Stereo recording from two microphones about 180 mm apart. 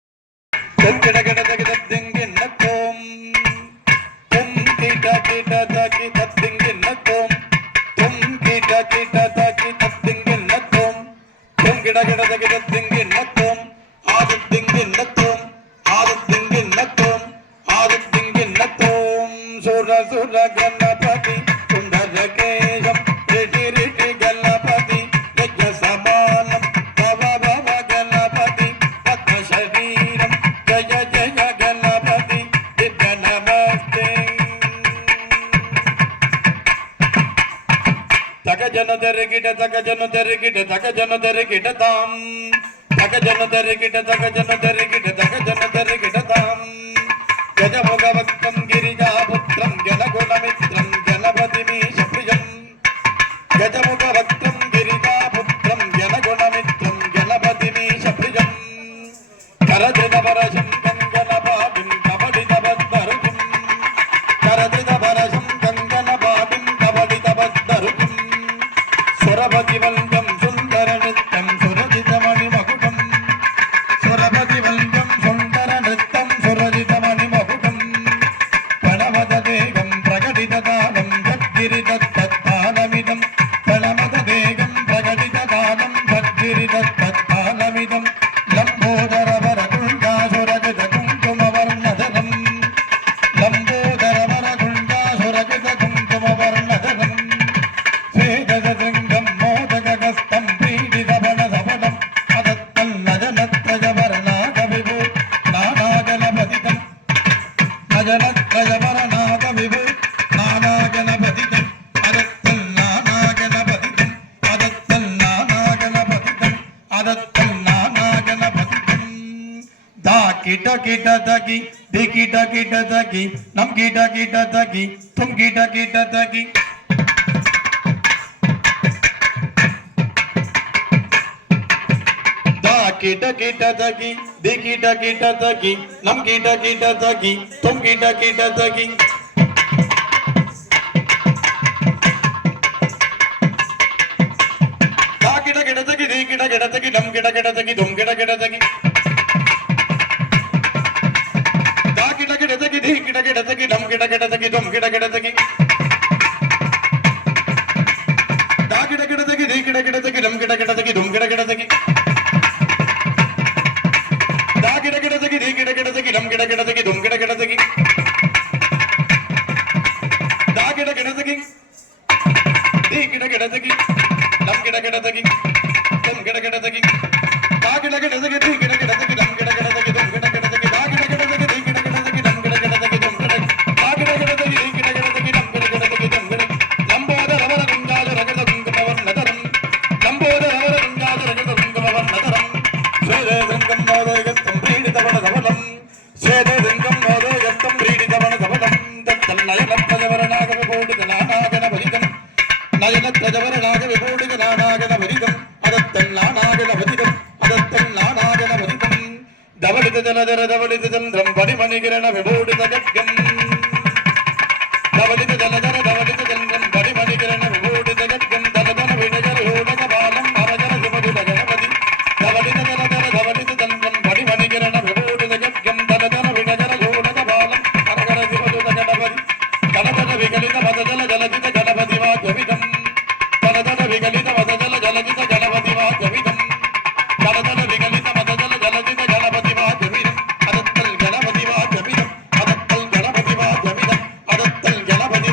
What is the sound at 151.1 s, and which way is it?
Speech, 65° right (ahead or behind).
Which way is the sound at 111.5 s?
85° right.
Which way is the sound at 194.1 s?
40° right (ahead or behind).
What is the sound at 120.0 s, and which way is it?
A man's voice, 50° right (ahead or behind).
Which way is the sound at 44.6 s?
60° right (ahead or behind).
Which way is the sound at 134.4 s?
50° right (ahead or behind).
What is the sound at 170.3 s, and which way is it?
Music, 60° right (ahead or behind).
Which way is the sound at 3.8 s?
50° right (ahead or behind).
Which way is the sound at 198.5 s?
55° right (ahead or behind).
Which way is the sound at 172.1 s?
55° right (ahead or behind).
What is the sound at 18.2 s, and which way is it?
Music, 45° right (ahead or behind).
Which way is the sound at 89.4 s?
50° right (ahead or behind).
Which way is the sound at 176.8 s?
75° right (ahead or behind).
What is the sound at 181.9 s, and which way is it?
Music, 65° right (ahead or behind).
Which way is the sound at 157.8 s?
70° right (ahead or behind).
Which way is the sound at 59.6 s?
55° right (ahead or behind).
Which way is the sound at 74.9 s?
60° right (ahead or behind).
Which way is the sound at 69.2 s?
50° right (ahead or behind).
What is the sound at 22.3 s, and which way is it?
Music, 55° right (ahead or behind).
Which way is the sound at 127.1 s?
90° right.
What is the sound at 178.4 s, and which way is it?
Music, 80° right.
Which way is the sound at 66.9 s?
40° right (ahead or behind).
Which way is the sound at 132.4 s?
50° right (ahead or behind).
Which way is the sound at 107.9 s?
50° right (ahead or behind).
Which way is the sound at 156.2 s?
60° right (ahead or behind).